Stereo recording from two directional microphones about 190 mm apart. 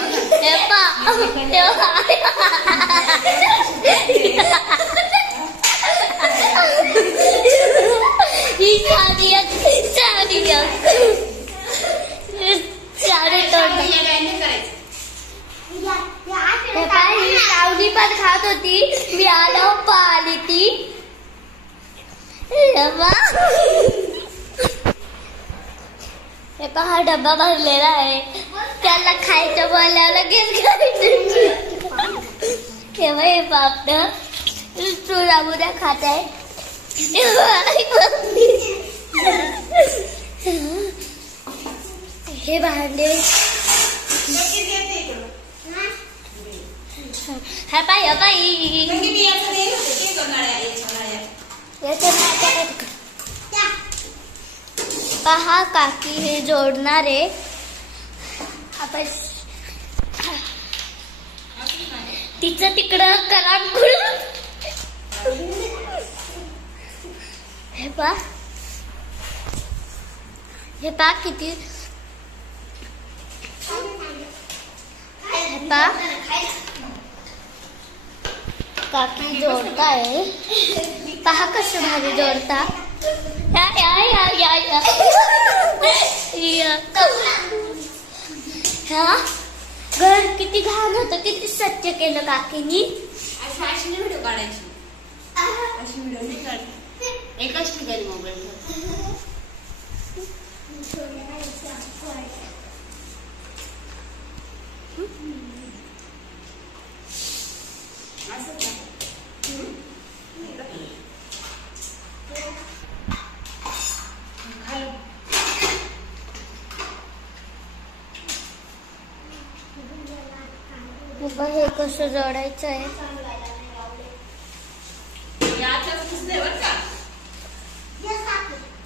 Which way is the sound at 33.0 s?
15° left (ahead or behind).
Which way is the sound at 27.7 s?
10° right (ahead or behind).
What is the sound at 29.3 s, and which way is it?
Child singing, 15° left (ahead or behind).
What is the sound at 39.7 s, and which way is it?
Laughter, 5° left (ahead or behind).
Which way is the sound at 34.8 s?
5° right (ahead or behind).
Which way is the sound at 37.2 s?
Centre (ahead or behind).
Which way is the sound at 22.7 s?
15° left (ahead or behind).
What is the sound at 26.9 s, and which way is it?
A child's voice, centre (ahead or behind).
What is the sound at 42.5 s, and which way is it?
Child singing, 5° right (ahead or behind).